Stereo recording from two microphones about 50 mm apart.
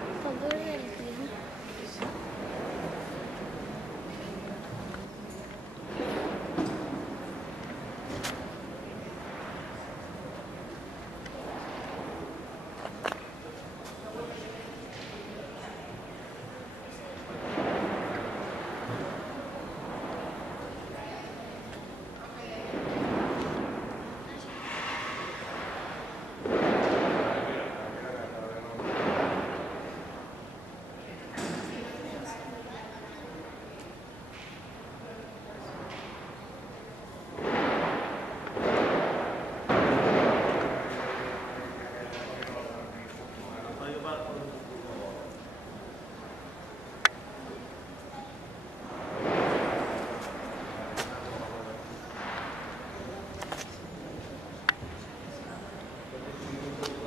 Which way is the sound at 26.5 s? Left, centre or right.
Left.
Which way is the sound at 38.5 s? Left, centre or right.
Left.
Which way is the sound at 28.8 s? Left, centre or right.
Left.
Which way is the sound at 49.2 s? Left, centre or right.
Left.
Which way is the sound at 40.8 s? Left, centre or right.
Left.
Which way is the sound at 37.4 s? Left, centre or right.
Left.